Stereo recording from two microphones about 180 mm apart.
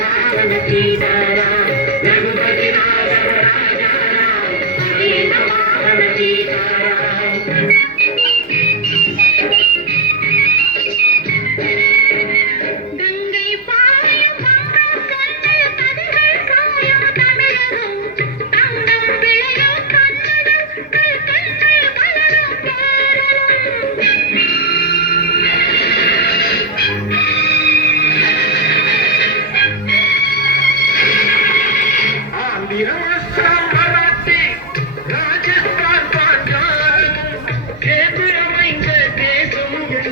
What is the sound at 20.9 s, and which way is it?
Music, 60° left (ahead or behind).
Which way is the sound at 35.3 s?
55° left (ahead or behind).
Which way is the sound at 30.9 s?
55° left (ahead or behind).